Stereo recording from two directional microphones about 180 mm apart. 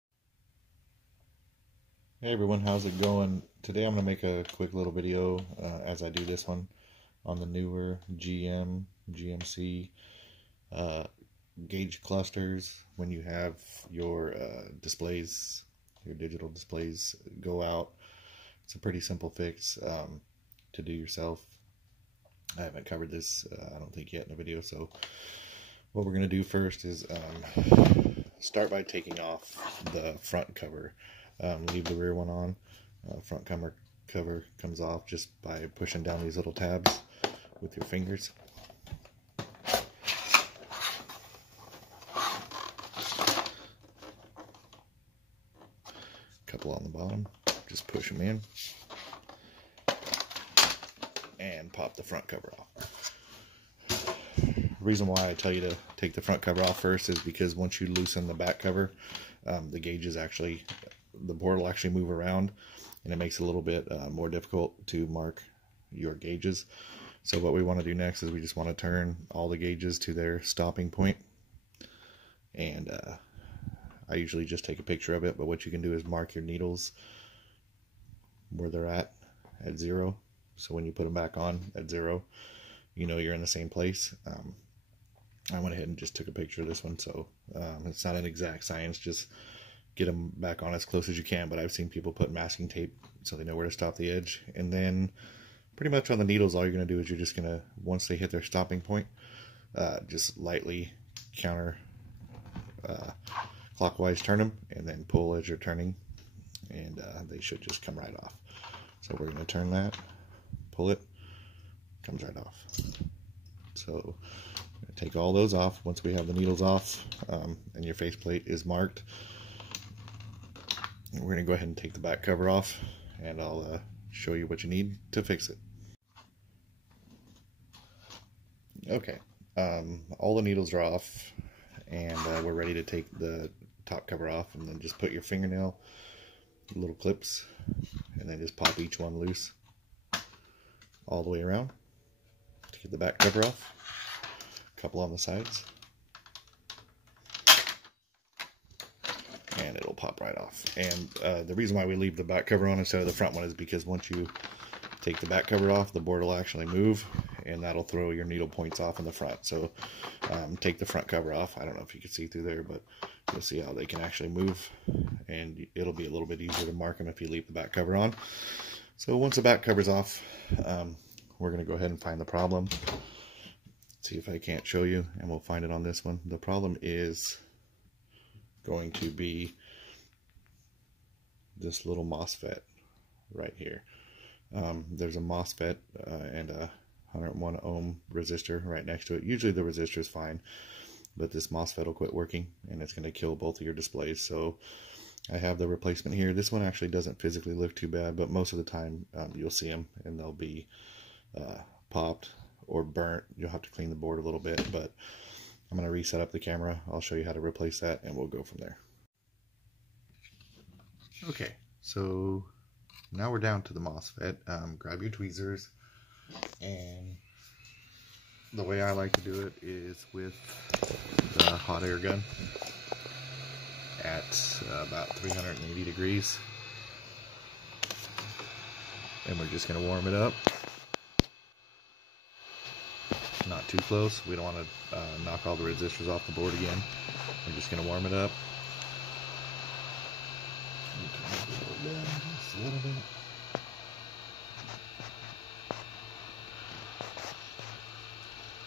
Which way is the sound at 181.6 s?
40° right (ahead or behind).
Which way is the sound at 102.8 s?
45° right (ahead or behind).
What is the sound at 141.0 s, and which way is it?
Speech, 40° right (ahead or behind).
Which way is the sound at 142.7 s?
40° right (ahead or behind).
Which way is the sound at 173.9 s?
45° right (ahead or behind).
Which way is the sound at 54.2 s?
40° right (ahead or behind).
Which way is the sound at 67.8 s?
50° right (ahead or behind).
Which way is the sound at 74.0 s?
45° right (ahead or behind).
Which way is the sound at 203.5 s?
40° right (ahead or behind).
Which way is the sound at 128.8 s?
50° right (ahead or behind).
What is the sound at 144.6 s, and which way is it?
Speech, 40° right (ahead or behind).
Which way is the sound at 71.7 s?
45° right (ahead or behind).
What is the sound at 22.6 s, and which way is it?
Speech, 45° right (ahead or behind).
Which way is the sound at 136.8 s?
45° right (ahead or behind).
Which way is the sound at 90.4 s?
45° right (ahead or behind).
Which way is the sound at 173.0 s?
30° right (ahead or behind).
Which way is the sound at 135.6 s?
45° right (ahead or behind).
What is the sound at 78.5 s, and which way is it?
Speech, 40° right (ahead or behind).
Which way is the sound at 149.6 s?
40° right (ahead or behind).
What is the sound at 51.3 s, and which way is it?
Speech, 45° right (ahead or behind).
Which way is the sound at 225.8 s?
5° right (ahead or behind).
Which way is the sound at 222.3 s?
65° right (ahead or behind).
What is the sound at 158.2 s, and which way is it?
Speech, 45° right (ahead or behind).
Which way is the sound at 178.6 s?
40° right (ahead or behind).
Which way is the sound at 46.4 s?
50° right (ahead or behind).